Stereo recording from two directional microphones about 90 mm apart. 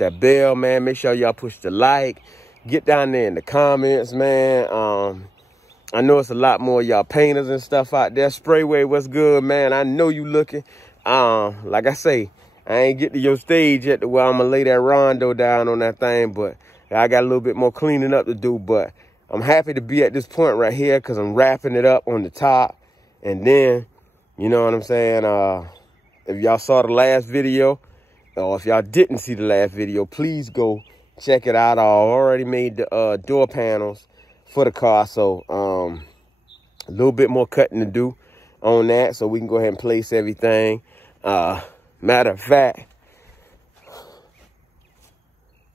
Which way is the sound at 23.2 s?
35° left (ahead or behind).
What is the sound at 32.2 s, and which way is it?
Speech, 25° left (ahead or behind).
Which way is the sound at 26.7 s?
20° left (ahead or behind).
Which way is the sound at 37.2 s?
25° left (ahead or behind).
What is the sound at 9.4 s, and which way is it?
Speech, 45° left (ahead or behind).